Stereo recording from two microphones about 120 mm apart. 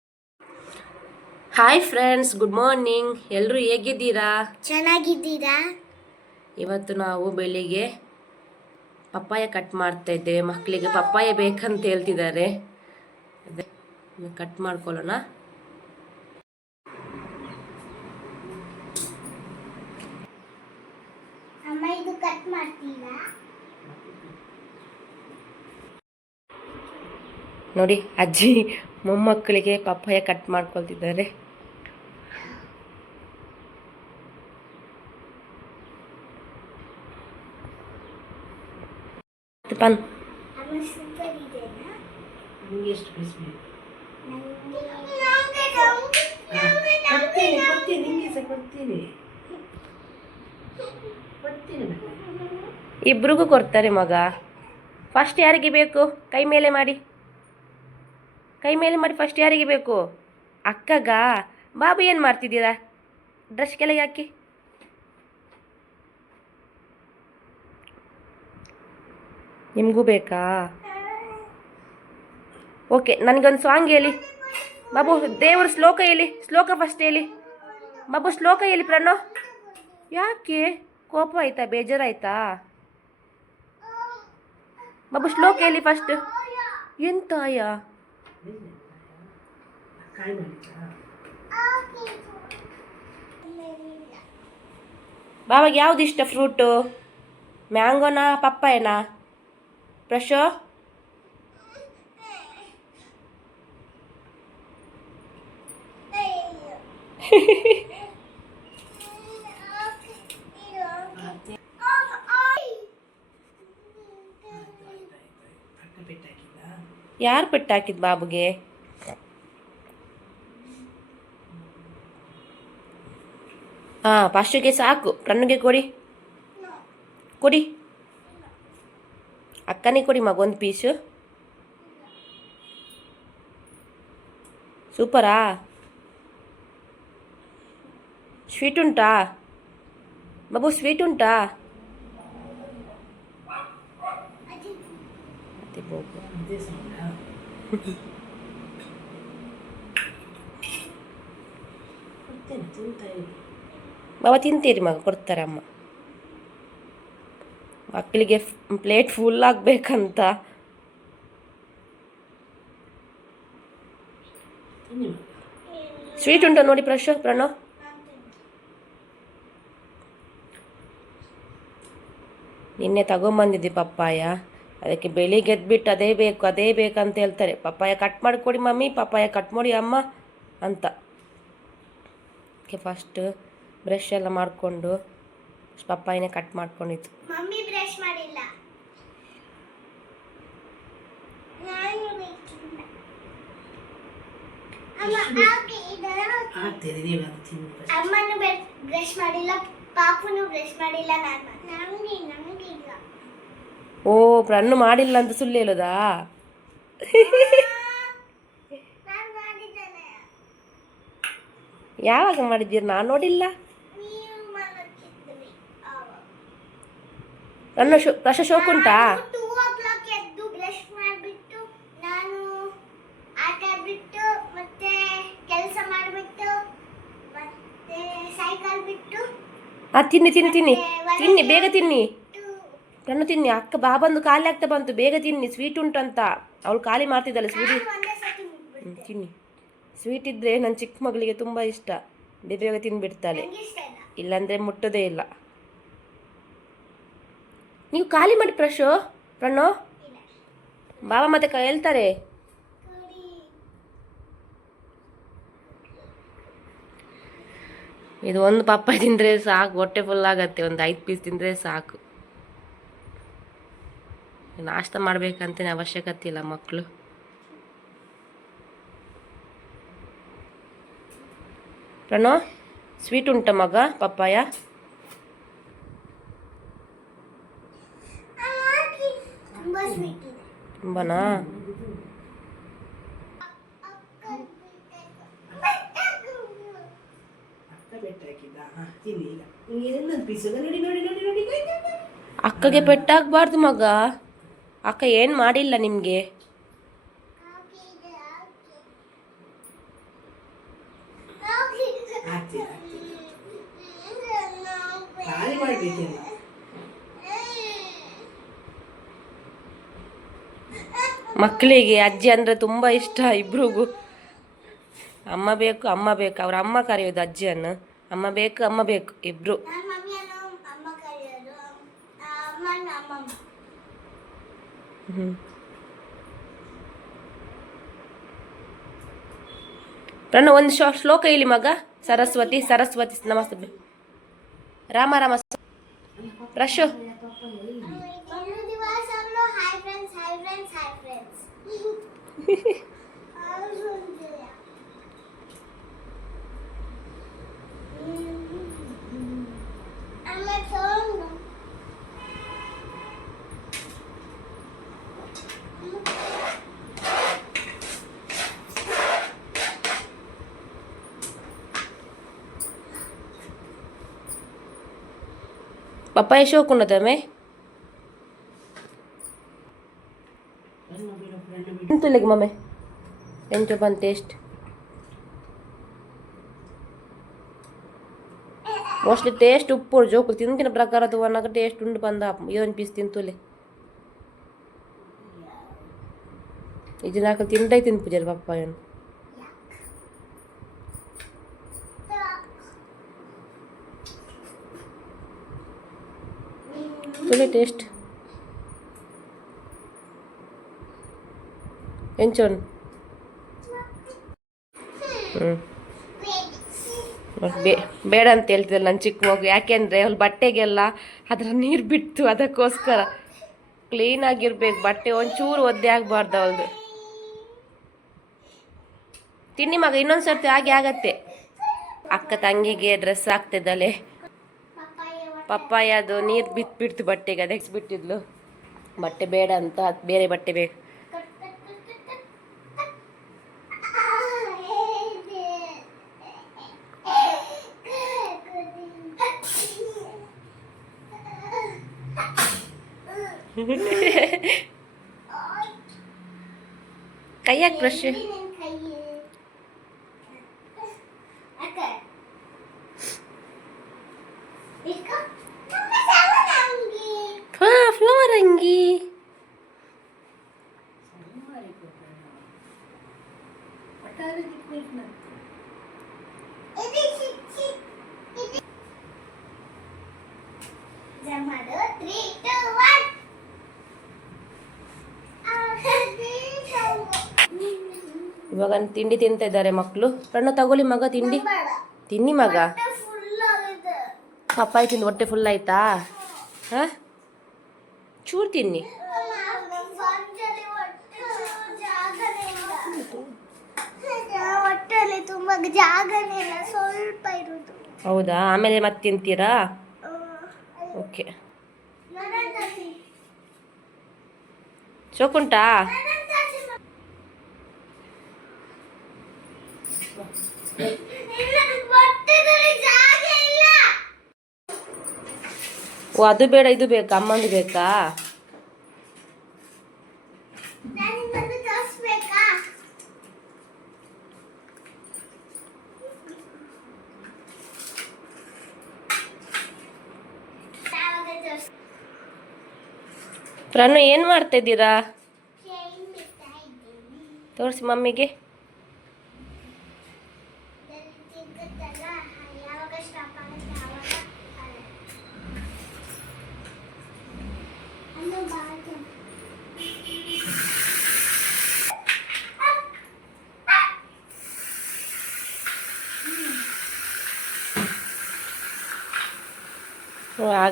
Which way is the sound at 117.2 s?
5° left (ahead or behind).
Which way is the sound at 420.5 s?
Centre (ahead or behind).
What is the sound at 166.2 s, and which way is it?
A woman's voice, 5° left (ahead or behind).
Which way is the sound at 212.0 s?
15° left (ahead or behind).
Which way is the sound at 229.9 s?
15° left (ahead or behind).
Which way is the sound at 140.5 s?
15° left (ahead or behind).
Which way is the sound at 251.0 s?
5° left (ahead or behind).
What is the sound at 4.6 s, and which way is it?
A child's voice, 30° left (ahead or behind).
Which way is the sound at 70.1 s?
20° left (ahead or behind).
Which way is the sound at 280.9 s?
5° left (ahead or behind).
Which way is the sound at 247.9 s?
10° left (ahead or behind).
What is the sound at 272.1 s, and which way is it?
A woman's voice, 5° left (ahead or behind).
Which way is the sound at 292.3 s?
5° right (ahead or behind).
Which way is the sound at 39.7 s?
15° left (ahead or behind).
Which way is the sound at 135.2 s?
5° left (ahead or behind).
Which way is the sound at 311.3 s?
Centre (ahead or behind).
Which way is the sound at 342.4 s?
5° right (ahead or behind).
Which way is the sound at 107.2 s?
Centre (ahead or behind).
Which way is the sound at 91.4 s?
25° left (ahead or behind).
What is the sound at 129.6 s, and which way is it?
A woman's voice, 5° left (ahead or behind).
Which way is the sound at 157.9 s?
5° left (ahead or behind).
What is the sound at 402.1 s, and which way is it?
Speech, centre (ahead or behind).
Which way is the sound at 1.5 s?
Centre (ahead or behind).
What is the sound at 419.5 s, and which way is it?
A woman's voice, centre (ahead or behind).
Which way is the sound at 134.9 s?
20° left (ahead or behind).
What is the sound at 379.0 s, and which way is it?
Speech, 5° right (ahead or behind).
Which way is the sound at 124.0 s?
10° left (ahead or behind).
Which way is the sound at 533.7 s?
10° left (ahead or behind).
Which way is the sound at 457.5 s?
Centre (ahead or behind).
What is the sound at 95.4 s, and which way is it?
A woman's voice, 10° left (ahead or behind).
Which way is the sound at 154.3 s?
5° left (ahead or behind).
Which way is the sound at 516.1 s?
Centre (ahead or behind).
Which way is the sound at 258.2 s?
15° left (ahead or behind).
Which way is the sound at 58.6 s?
30° left (ahead or behind).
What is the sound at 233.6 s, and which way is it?
A woman's voice, 5° left (ahead or behind).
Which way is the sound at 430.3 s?
10° left (ahead or behind).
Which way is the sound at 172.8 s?
10° left (ahead or behind).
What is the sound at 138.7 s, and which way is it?
A woman's voice, 5° left (ahead or behind).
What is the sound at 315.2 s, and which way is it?
Speech, 5° right (ahead or behind).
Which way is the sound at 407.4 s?
Centre (ahead or behind).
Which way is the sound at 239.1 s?
10° left (ahead or behind).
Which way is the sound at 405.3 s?
5° right (ahead or behind).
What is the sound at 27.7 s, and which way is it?
A woman's voice, 15° left (ahead or behind).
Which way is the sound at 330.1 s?
5° right (ahead or behind).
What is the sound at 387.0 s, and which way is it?
Speech, 5° right (ahead or behind).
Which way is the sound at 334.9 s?
5° right (ahead or behind).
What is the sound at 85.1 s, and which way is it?
A woman's voice, 20° left (ahead or behind).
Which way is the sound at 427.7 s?
30° left (ahead or behind).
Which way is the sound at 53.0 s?
25° left (ahead or behind).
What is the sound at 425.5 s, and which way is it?
Speech, 5° left (ahead or behind).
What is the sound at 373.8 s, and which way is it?
Speech, 10° right (ahead or behind).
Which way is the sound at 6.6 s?
5° left (ahead or behind).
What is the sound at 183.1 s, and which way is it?
A woman's voice, 5° left (ahead or behind).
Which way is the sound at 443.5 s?
5° right (ahead or behind).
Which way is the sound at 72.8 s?
25° left (ahead or behind).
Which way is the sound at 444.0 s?
5° right (ahead or behind).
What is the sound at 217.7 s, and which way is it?
A woman's voice, 5° left (ahead or behind).